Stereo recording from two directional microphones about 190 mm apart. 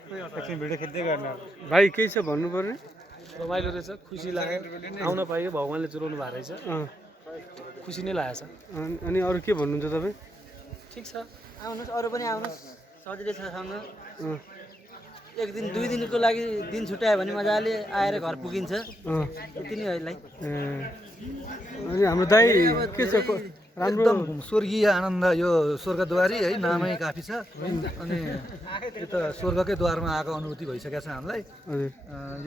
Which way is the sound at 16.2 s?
5° left (ahead or behind).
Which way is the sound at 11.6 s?
15° left (ahead or behind).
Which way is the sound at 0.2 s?
Centre (ahead or behind).